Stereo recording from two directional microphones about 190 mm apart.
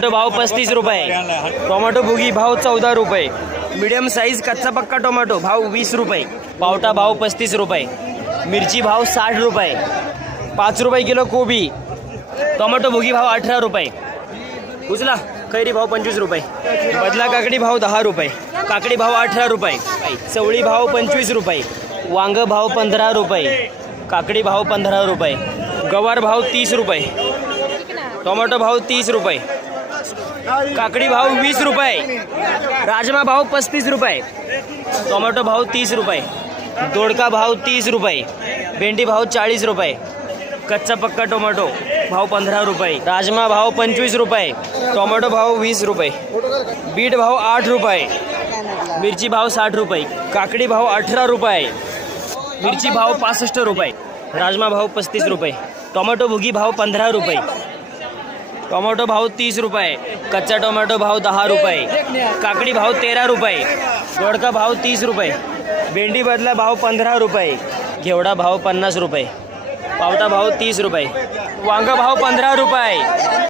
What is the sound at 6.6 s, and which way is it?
A man's voice, 5° left (ahead or behind).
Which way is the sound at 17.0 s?
5° left (ahead or behind).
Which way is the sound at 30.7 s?
Centre (ahead or behind).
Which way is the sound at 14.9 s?
10° left (ahead or behind).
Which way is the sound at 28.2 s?
Centre (ahead or behind).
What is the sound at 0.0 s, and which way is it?
A man's voice, 5° right (ahead or behind).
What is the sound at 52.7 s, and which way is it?
A man's voice, 5° right (ahead or behind).